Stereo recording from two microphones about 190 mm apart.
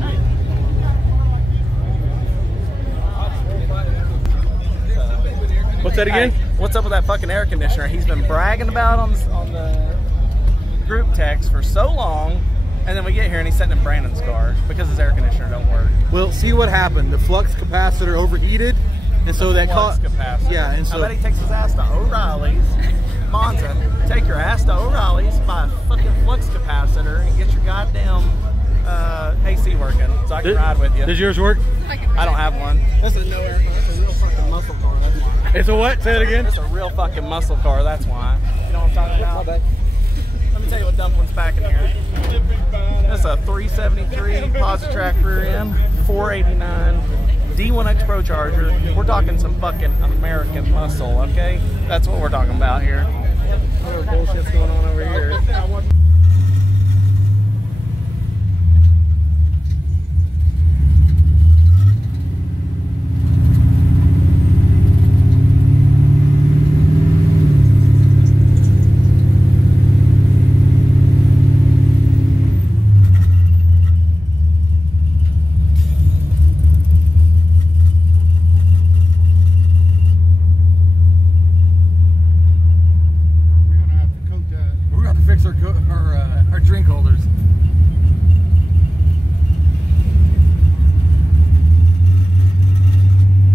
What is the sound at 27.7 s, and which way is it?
Vehicle, 5° right (ahead or behind).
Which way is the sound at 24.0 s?
Centre (ahead or behind).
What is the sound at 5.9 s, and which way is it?
Speech, 5° right (ahead or behind).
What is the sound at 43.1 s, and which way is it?
Speech, centre (ahead or behind).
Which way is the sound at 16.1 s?
20° right (ahead or behind).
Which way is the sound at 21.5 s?
10° right (ahead or behind).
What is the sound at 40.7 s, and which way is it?
Speech, 25° left (ahead or behind).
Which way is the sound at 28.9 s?
Centre (ahead or behind).